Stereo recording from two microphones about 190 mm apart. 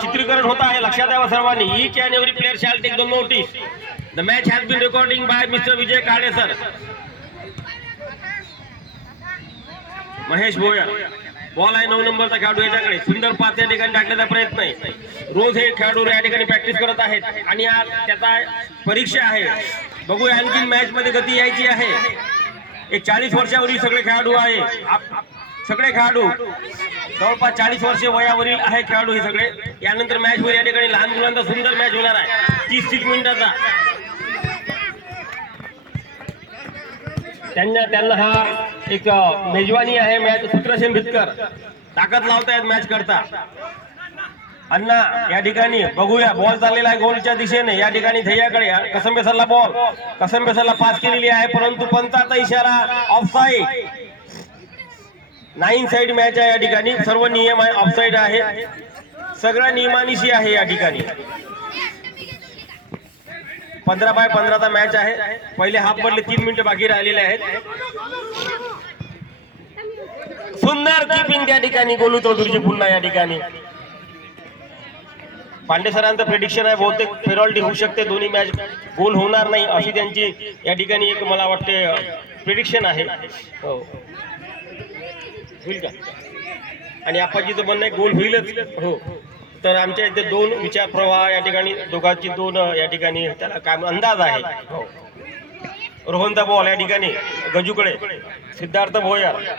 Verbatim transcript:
चित्रीकरण होता है, लक्षात द्यावा सर्वांनी. Each and every player shall take the notice. The match has bin recording by mister Vijay Kale sir. Mahesh Bhoyar ball आहे नऊ नंबरचा खेळाडू याच्याकडे. सुंदर पास या ठिकाणी टाकण्याचा प्रयत्न आहे. रोज हे खेळाडू या ठिकाणी प्रॅक्टिस करत आहेत आणि आज त्याचा परीक्षा आहे. बघूया आणखी मॅच मध्ये गती यायची आहे. एक चाळीस वर्षावरील सगळे खेळाडू आहे. सगळे खेळाडू जवळपास चाळीस वर्षे वयावरील आहे खेळाडू हे सगळे. यानंतर मॅच वर या ठिकाणी लहान मुलांचा सुंदर मॅच होणार आहे तीस तीस मिनिटाचा. त्यांना त्यांना हा एक मेजवानी आहे मॅच. सूत्रसेन भितकर ताकद लावतायत मॅच करता. अण्णा या ठिकाणी बघूया बॉल चाललेला आहे गोलच्या दिशेने. या ठिकाणी धैयाकडे कसंबेसरला बॉल. कसंबेसरला पास केलेली आहे परंतु पंचाचा इशारा ऑफसाईड. नाईन साइड मॅच आहे या ठिकाणी. सर्व नियम आहे ऑफसाईड आहे. सगळ्या नियमानिशी आहे या ठिकाणी. पंधरा बाय पंधराचा मॅच आहे. पहिले हाफ मधले तीन मिनिटं बाकी राहिलेले आहेत. सुंदर कीपिंग त्या ठिकाणी गोलू चौधरीची पुन्हा या ठिकाणी. पांडे सरांचं प्रेडिक्शन आहे बहुतेक पेनॉल्टी होऊ शकते. दोन्ही मॅच गोल होणार नाही अशी त्यांची या ठिकाणी एक मला वाटते प्रेडिक्शन आहे. हो होईल का? आणि आपाजीचं म्हणणं आहे गोल होईलच. हो तर आमच्या इथे दोन विचार प्रवाह या ठिकाणी दोघांची दोन या ठिकाणी त्याला काय अंदाज आहे. हो रोहनचा बॉल या ठिकाणी गंजूकडे. सिद्धार्थ भोयर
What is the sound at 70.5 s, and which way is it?
A man's voice, 30° left (ahead or behind).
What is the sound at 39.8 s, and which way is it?
A man's voice, 60° left (ahead or behind).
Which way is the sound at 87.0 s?
60° left (ahead or behind).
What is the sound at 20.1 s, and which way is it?
A man's voice, 65° left (ahead or behind).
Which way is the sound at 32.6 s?
75° left (ahead or behind).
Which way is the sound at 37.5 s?
60° left (ahead or behind).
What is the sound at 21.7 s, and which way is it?
Speech, 90° left.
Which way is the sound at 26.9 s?
80° left.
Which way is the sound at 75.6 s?
45° left (ahead or behind).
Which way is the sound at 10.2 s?
60° left (ahead or behind).